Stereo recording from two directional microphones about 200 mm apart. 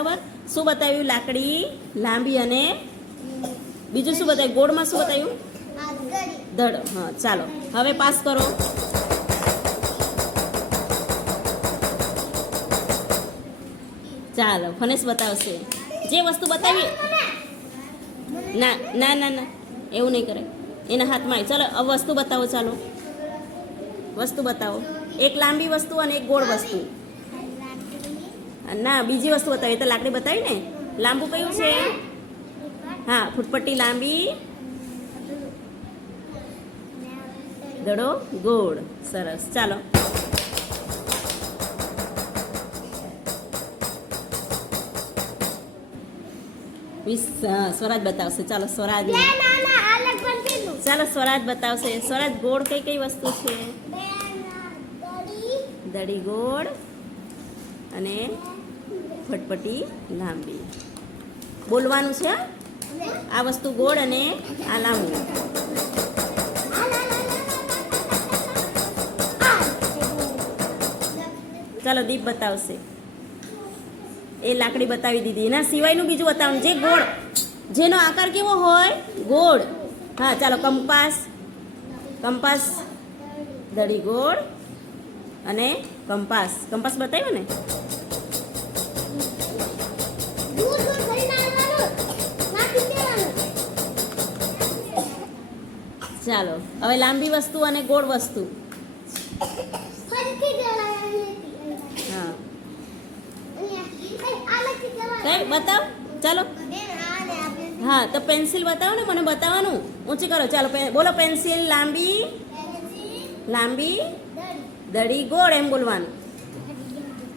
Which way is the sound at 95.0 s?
10° right (ahead or behind).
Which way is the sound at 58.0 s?
10° left (ahead or behind).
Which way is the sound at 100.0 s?
25° left (ahead or behind).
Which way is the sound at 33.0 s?
10° left (ahead or behind).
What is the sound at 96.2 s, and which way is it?
A woman's voice, 20° left (ahead or behind).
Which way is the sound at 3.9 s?
20° left (ahead or behind).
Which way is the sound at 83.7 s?
15° left (ahead or behind).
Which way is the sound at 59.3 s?
10° left (ahead or behind).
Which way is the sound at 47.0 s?
25° left (ahead or behind).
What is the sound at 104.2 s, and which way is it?
A child's voice, 20° left (ahead or behind).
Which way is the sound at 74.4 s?
10° left (ahead or behind).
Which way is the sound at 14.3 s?
20° left (ahead or behind).